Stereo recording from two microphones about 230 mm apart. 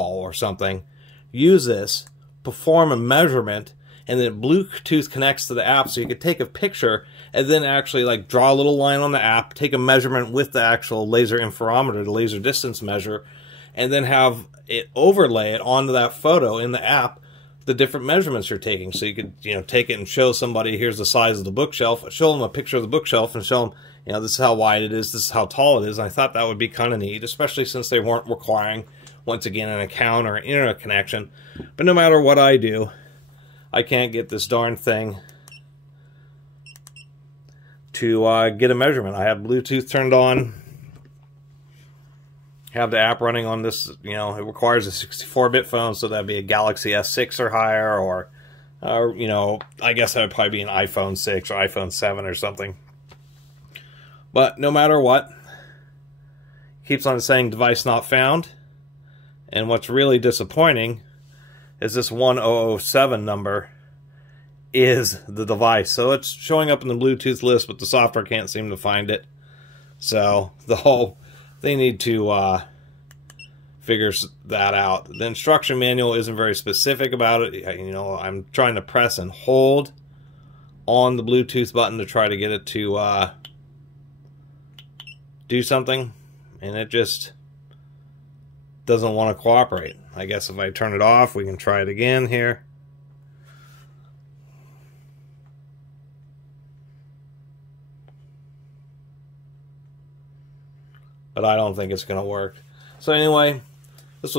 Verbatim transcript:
or something, use this, perform a measurement, and then Bluetooth connects to the app, so you could take a picture and then actually like draw a little line on the app, take a measurement with the actual laser interferometer, the laser distance measure, and then have it overlay it onto that photo in the app, the different measurements you're taking. So you could, you know, take it and show somebody, here's the size of the bookshelf, show them a picture of the bookshelf and show them, you know, this is how wide it is, this is how tall it is. And I thought that would be kind of neat, especially since they weren't requiring, once again, an account or an internet connection. But no matter what I do, I can't get this darn thing to uh, get a measurement. I have Bluetooth turned on, have the app running on this, you know, it requires a sixty-four bit phone, so that'd be a Galaxy S six or higher, or, uh, you know, I guess that would probably be an iPhone six or iPhone seven or something. But no matter what, it keeps on saying device not found. And what's really disappointing is this one oh oh seven number is the device. So it's showing up in the Bluetooth list, but the software can't seem to find it. So the whole, they need to uh, figure that out. The instruction manual isn't very specific about it. You know, I'm trying to press and hold on the Bluetooth button to try to get it to uh, do something, and it just doesn't want to cooperate. I guess if I turn it off, we can try it again here. But I don't think it's going to work. So anyway, this was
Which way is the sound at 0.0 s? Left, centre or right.
Left.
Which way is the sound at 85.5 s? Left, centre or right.
Left.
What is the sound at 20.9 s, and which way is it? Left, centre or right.
Speech, left.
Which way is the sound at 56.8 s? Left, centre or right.
Centre.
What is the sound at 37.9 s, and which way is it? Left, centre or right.
Speech, centre.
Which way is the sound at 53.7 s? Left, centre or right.
Left.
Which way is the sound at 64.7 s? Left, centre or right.
Centre.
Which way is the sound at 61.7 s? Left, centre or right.
Centre.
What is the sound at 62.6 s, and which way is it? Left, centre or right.
Speech, centre.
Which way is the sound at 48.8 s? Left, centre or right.
Left.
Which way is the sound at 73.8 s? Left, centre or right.
Left.